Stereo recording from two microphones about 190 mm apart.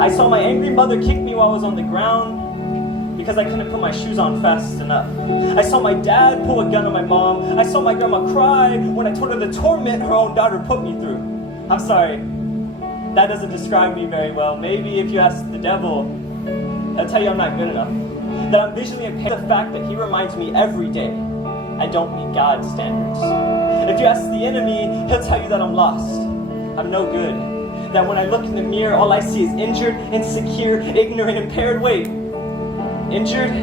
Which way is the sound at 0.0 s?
25° left (ahead or behind).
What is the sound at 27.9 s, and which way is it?
Speech, 25° left (ahead or behind).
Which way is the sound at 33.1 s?
30° left (ahead or behind).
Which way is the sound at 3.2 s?
25° left (ahead or behind).